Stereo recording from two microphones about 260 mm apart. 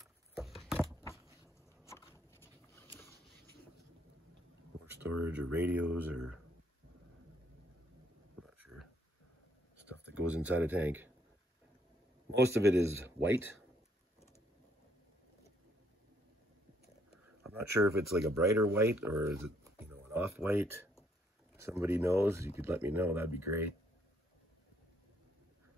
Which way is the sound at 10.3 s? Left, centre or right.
Centre.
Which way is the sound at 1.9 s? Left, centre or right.
Centre.